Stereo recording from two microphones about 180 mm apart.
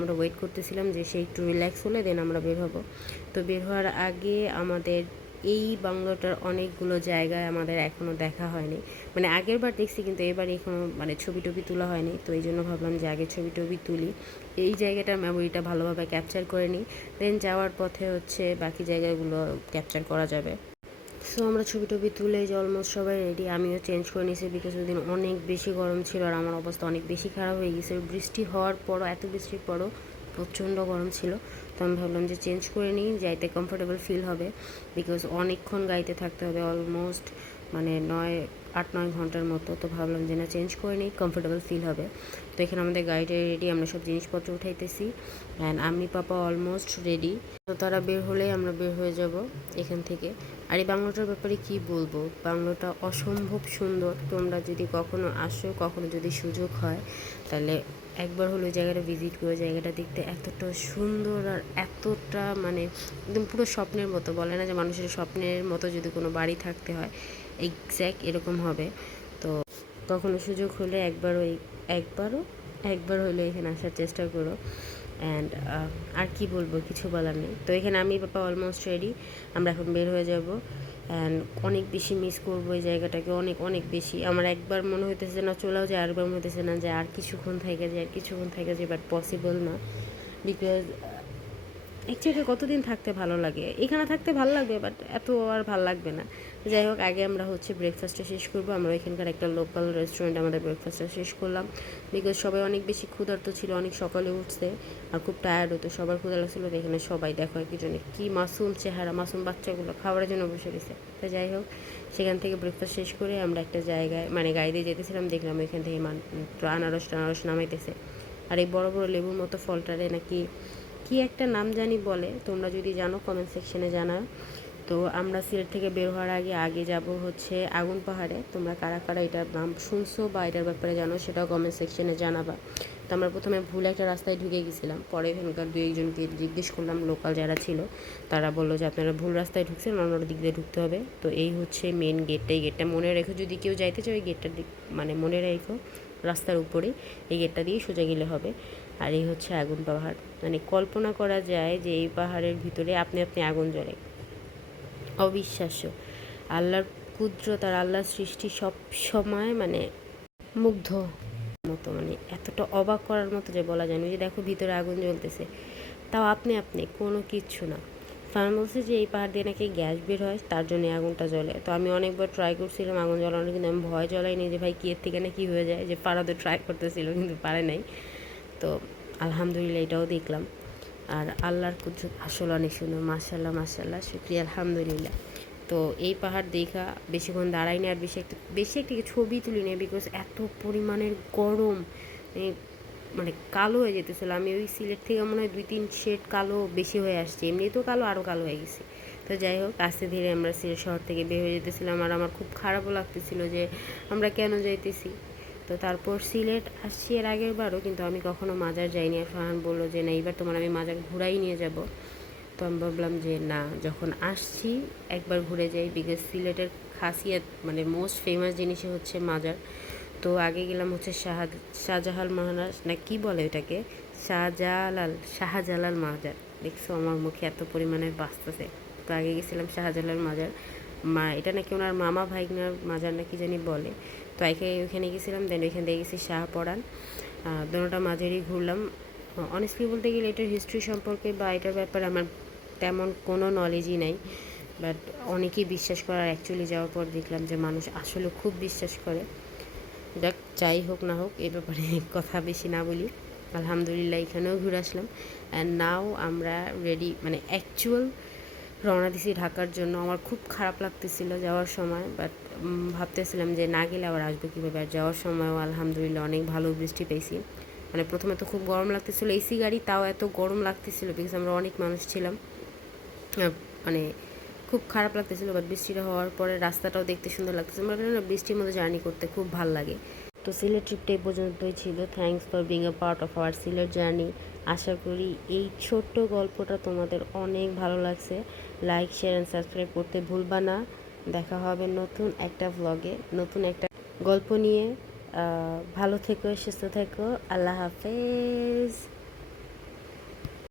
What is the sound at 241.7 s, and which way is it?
Speech, 5° left (ahead or behind).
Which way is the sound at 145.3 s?
40° right (ahead or behind).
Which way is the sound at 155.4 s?
10° right (ahead or behind).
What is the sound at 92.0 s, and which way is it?
Speech, 10° left (ahead or behind).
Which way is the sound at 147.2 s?
40° right (ahead or behind).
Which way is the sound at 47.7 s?
15° left (ahead or behind).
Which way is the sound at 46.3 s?
10° left (ahead or behind).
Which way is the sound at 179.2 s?
5° left (ahead or behind).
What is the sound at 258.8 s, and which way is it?
Speech, 10° left (ahead or behind).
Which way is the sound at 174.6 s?
35° right (ahead or behind).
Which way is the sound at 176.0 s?
5° left (ahead or behind).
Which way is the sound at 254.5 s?
15° left (ahead or behind).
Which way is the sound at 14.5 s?
10° left (ahead or behind).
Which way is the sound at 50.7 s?
15° left (ahead or behind).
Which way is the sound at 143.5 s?
55° right (ahead or behind).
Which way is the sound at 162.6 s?
Centre (ahead or behind).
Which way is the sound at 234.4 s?
35° right (ahead or behind).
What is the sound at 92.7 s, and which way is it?
Speech, 10° left (ahead or behind).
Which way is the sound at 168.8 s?
40° right (ahead or behind).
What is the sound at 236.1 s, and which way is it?
A woman's voice, 10° left (ahead or behind).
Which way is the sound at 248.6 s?
10° right (ahead or behind).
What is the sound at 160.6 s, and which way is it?
Speech, 20° left (ahead or behind).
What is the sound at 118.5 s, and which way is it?
A woman's voice, 10° left (ahead or behind).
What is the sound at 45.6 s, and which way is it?
Speech, 15° left (ahead or behind).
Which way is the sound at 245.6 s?
45° right (ahead or behind).